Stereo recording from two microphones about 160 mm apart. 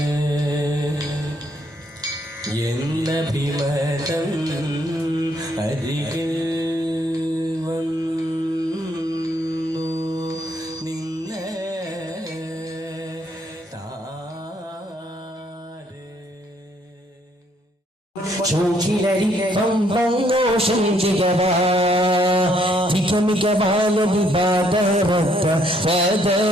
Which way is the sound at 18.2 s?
25° right (ahead or behind).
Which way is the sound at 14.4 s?
25° right (ahead or behind).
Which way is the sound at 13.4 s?
25° right (ahead or behind).